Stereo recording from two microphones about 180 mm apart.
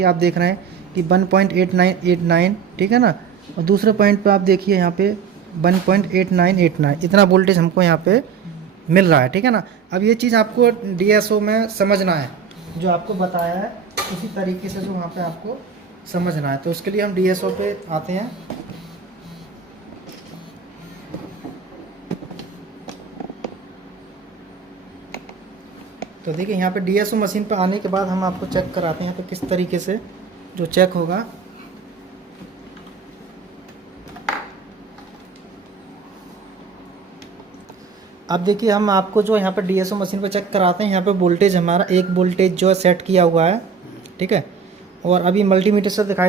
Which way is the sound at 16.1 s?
60° right (ahead or behind).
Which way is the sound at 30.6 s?
50° right (ahead or behind).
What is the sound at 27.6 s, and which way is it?
Speech, 25° right (ahead or behind).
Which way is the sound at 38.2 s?
20° right (ahead or behind).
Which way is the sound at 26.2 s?
45° right (ahead or behind).